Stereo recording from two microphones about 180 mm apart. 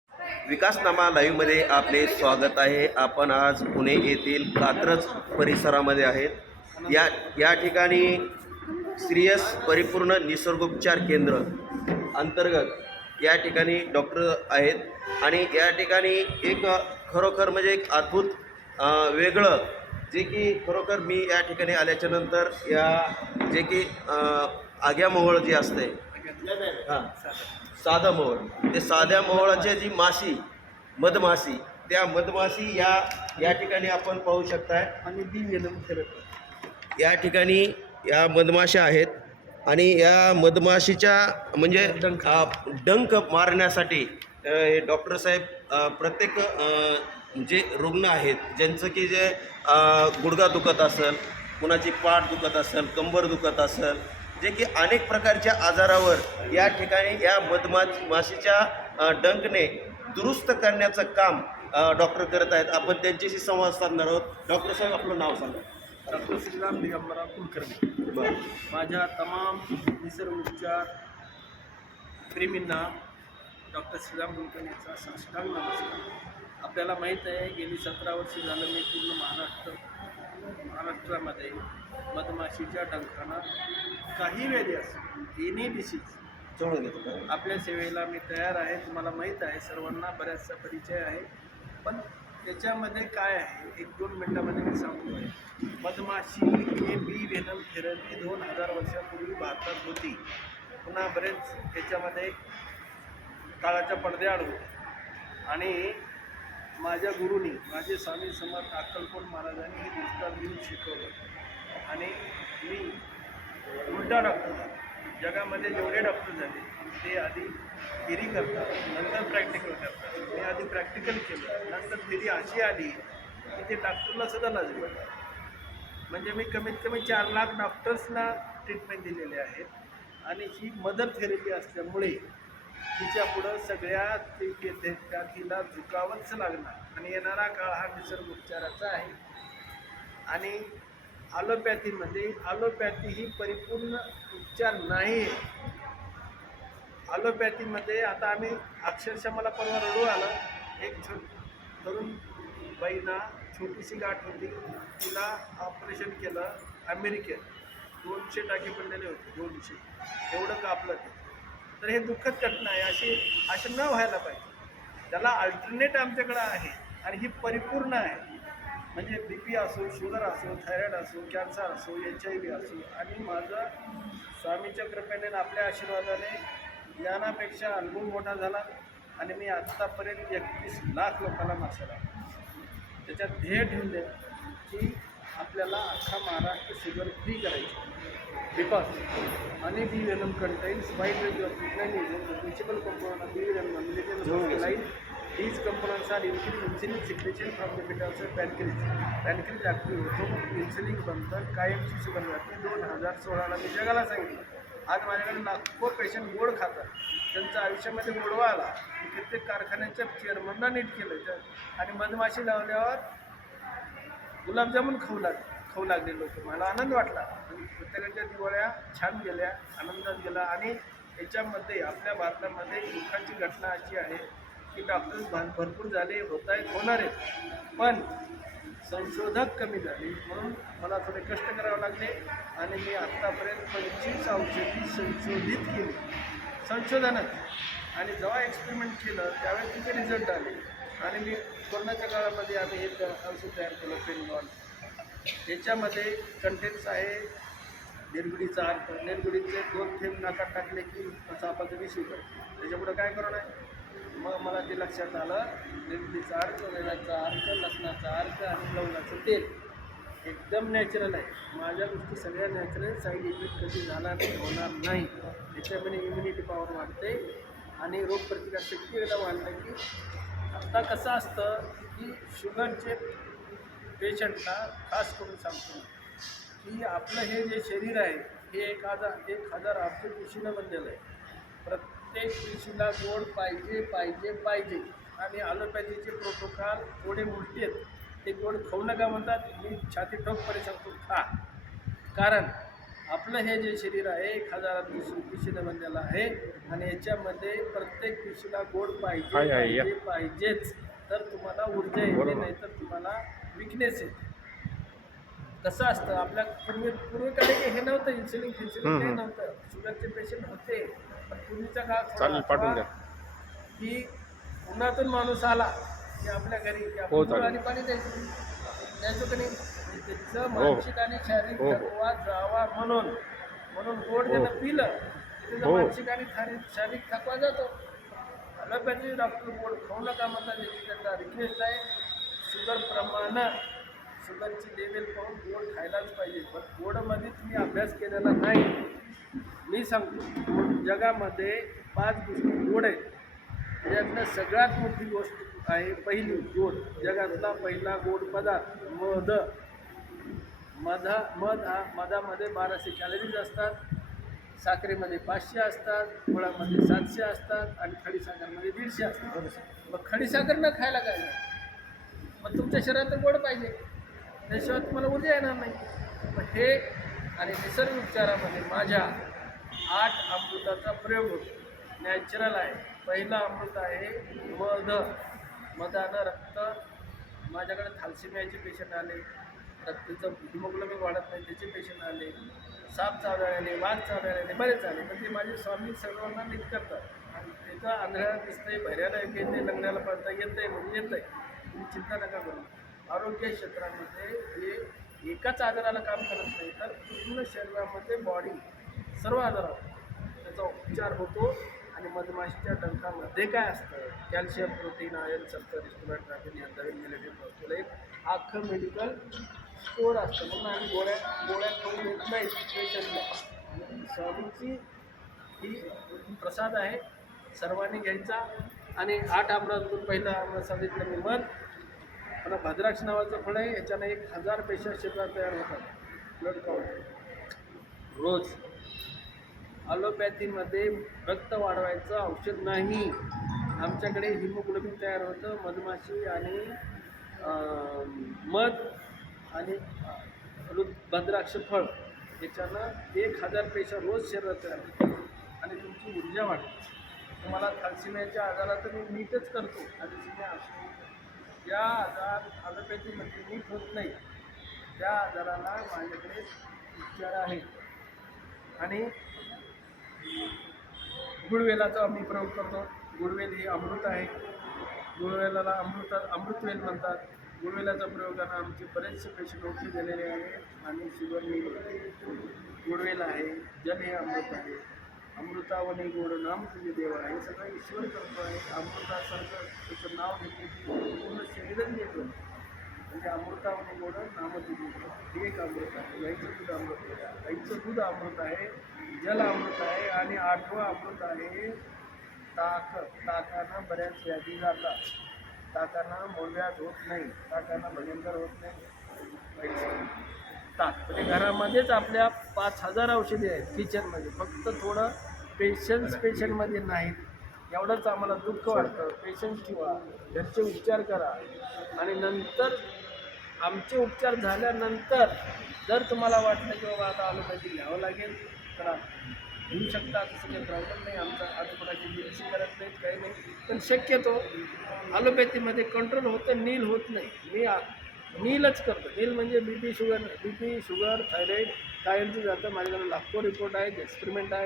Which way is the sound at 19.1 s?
10° right (ahead or behind).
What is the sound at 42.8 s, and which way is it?
A man's voice, 30° right (ahead or behind).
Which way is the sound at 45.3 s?
20° right (ahead or behind).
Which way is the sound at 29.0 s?
5° right (ahead or behind).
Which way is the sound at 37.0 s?
40° right (ahead or behind).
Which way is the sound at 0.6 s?
10° right (ahead or behind).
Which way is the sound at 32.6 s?
5° right (ahead or behind).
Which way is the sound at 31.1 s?
10° right (ahead or behind).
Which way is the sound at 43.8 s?
5° left (ahead or behind).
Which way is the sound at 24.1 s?
Centre (ahead or behind).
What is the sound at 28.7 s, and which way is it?
A man's voice, 25° right (ahead or behind).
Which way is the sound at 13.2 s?
5° right (ahead or behind).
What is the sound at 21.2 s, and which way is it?
A man's voice, centre (ahead or behind).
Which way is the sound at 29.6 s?
25° right (ahead or behind).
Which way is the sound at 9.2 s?
5° right (ahead or behind).